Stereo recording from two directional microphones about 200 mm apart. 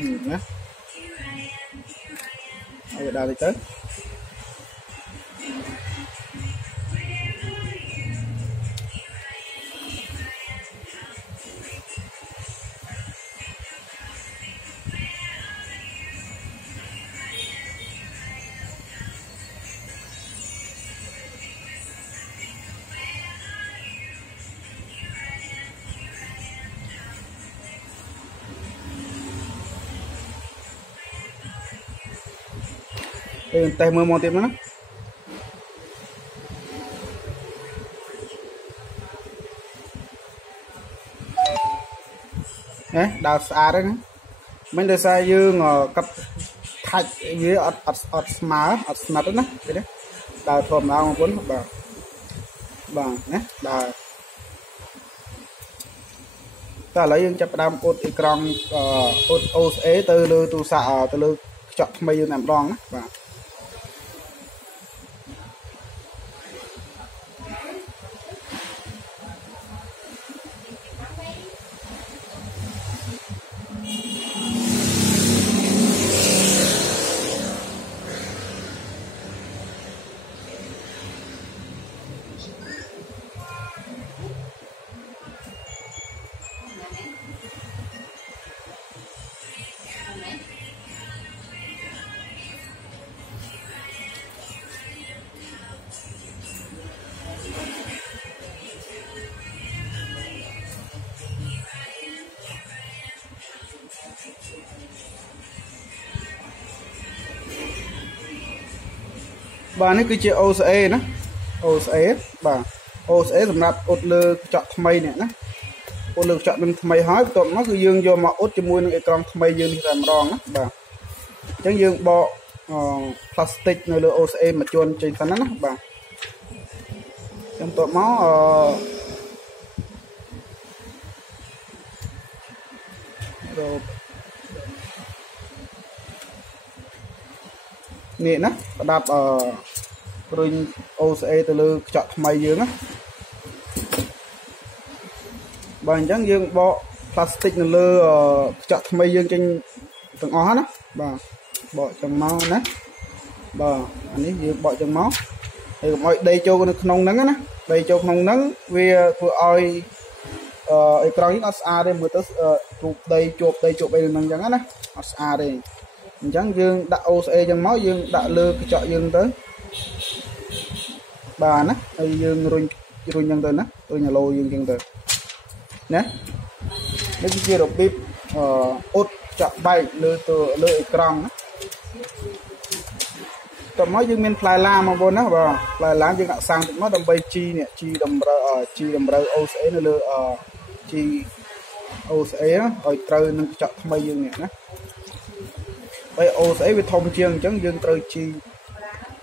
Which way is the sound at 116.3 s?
15° right (ahead or behind).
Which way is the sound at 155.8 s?
15° right (ahead or behind).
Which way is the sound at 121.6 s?
10° right (ahead or behind).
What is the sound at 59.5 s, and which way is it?
Speech, 10° left (ahead or behind).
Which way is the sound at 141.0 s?
15° right (ahead or behind).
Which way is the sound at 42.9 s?
5° right (ahead or behind).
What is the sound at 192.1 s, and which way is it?
A man's voice, 10° right (ahead or behind).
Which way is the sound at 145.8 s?
10° right (ahead or behind).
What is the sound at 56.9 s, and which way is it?
Speech, 10° right (ahead or behind).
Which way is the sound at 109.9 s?
Centre (ahead or behind).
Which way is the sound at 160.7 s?
20° right (ahead or behind).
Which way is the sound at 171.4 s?
20° right (ahead or behind).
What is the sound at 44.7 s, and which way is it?
Speech, 15° right (ahead or behind).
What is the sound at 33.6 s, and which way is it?
Speech, 5° right (ahead or behind).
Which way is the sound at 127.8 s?
15° right (ahead or behind).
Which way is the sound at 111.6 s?
10° right (ahead or behind).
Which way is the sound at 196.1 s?
10° right (ahead or behind).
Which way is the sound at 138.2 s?
15° right (ahead or behind).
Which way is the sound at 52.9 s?
10° right (ahead or behind).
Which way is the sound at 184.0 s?
15° right (ahead or behind).